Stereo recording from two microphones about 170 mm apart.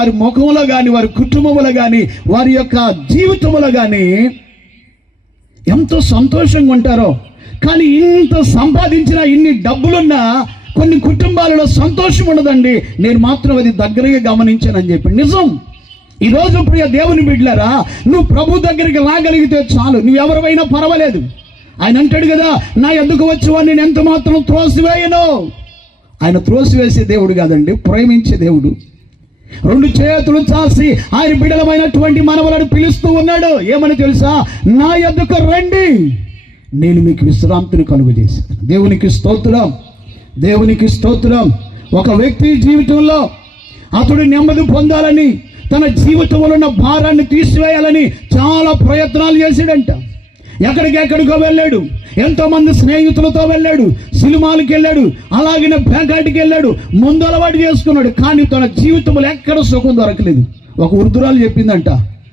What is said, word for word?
వారి ముఖంలో కానీ, వారి కుటుంబంలో కానీ, వారి యొక్క జీవితంలో కానీ ఎంతో సంతోషంగా ఉంటారో. కానీ ఇంత సంపాదించిన, ఇన్ని డబ్బులున్నా కొన్ని కుటుంబాలలో సంతోషం ఉండదండి. నేను మాత్రం అది దగ్గరగా గమనించానని చెప్పి. నిజం. ఈరోజు ప్రియ దేవుని బిడ్డలారా, నువ్వు ప్రభు దగ్గరికి రాగలిగితే చాలు. నువ్వెవరైనా పర్వాలేదు. ఆయన అంటాడు కదా, నా ఎద్దుకు వచ్చేవాడు నేను ఎంత మాత్రం త్రోసివేయను. ఆయన త్రోసివేసే దేవుడు కాదండి, ప్రేమించే దేవుడు. రెండు చేతులు చాసి ఆయన బిడ్డలమైనటువంటి మనవలను పిలుస్తూ ఉన్నాడు. ఏమని తెలుసా? నా ఎద్దుకు రండి, నేను మీకు విశ్రాంతిని కలుగు చేశాను. దేవునికి స్తోత్రం, దేవునికి స్తోత్రం. ఒక వ్యక్తి జీవితంలో అతడు నెమ్మది పొందాలని, తన జీవితంలో ఉన్న భారాన్ని తీసివేయాలని చాలా ప్రయత్నాలు చేశాడంట. ఎక్కడికెక్కడికో వెళ్ళాడు, ఎంతో మంది స్నేహితులతో వెళ్ళాడు, సినిమాలకు వెళ్ళాడు, అలాగే బ్యాంకాటికి వెళ్ళాడు, ముందు అలవాటు చేసుకున్నాడు. కానీ తన జీవితంలో ఎక్కడ సుఖం దొరకలేదు. ఒక వృద్ధురాలు చెప్పిందంట,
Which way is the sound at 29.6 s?
30° right (ahead or behind).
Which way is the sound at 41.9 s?
35° right (ahead or behind).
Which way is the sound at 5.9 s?
30° right (ahead or behind).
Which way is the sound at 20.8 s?
30° right (ahead or behind).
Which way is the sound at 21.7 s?
30° right (ahead or behind).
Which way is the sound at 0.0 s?
30° right (ahead or behind).